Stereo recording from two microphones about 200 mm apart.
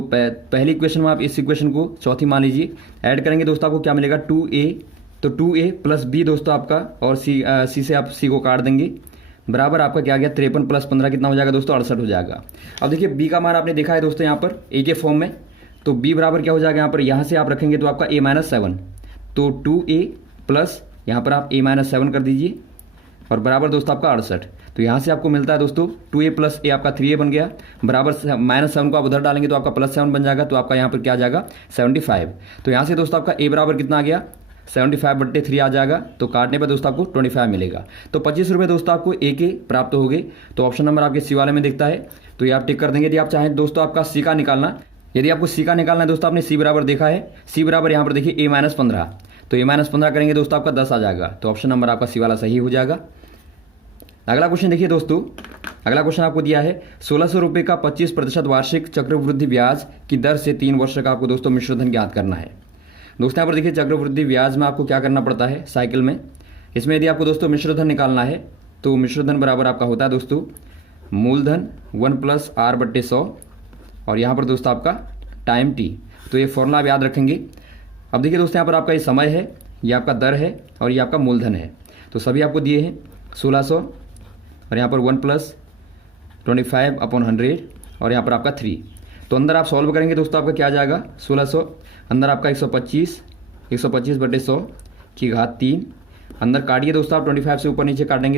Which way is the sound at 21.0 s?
55° right (ahead or behind).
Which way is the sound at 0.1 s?
55° right (ahead or behind).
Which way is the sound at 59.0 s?
50° right (ahead or behind).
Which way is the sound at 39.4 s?
50° right (ahead or behind).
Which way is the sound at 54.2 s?
50° right (ahead or behind).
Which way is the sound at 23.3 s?
55° right (ahead or behind).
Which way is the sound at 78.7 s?
55° right (ahead or behind).